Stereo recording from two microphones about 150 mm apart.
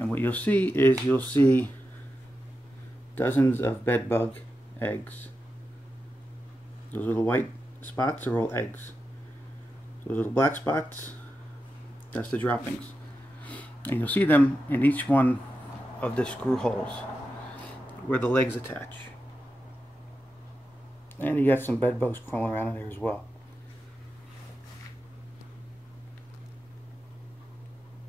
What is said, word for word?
And what you'll see is you'll see dozens of bedbug eggs. Those little white spots are all eggs. Those little black spots, that's the droppings. And you'll see them in each one of the screw holes where the legs attach. And you got some bed bugs crawling around in there as well.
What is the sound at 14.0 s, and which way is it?
Speech, 10° left (ahead or behind).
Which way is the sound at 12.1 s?
10° left (ahead or behind).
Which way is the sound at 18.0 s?
10° left (ahead or behind).